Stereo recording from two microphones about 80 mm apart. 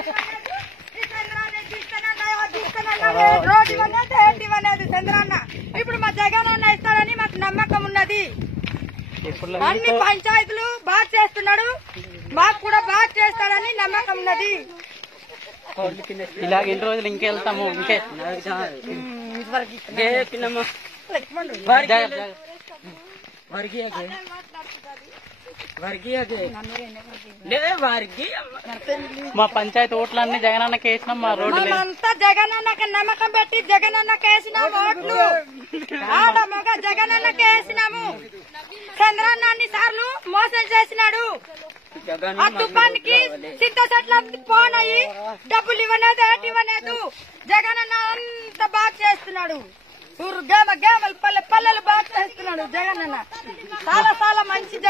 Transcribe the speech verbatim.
Road ఇవ్వలేదు ఏంటి ఇవ్వలేదు చంద్రన్న. ఇప్పుడు మా జగన్ అన్న ఇస్తారని మాకు నమ్మకం ఉన్నది. అన్ని పంచాయతీలు బాగా చేస్తున్నాడు, మాకు కూడా బాగా చేస్తాడని నమ్మకం ఉన్నది. ఇలాగ ఎన్ని రోజులు ఇంకెళ్తాము ఇంకే మా పంచాయతీ ఓట్లన్నీ జగన్ అన్నకి వేసినాం. మా రోడ్డు అంతా జగన్ అన్నకి నమ్మకం పెట్టి జగన్ అన్నకి వేసినాము ఓట్లు. ఆడ మగ జగన్ అన్నకి వేసినాము. చంద్రన్న అన్ని సార్లు మోసం చేసినాడు. ఆ తుఫానికి చింత చెట్ల పోనాయి, డబ్బులు ఇవ్వలేదు ఏటి ఇవ్వలేదు. జగన్ అన్న అంత బాగా చేస్తున్నాడు. గేమ గేమలు పల్లె పల్లెలు బాగా చేస్తున్నాడు జగన్ అన్న. చాలా చాలా మంచి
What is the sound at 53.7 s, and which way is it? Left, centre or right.
Speech, centre.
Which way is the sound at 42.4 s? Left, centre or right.
Right.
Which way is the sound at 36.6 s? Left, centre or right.
Right.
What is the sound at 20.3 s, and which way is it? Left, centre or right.
Speech, left.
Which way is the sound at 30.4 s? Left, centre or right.
Centre.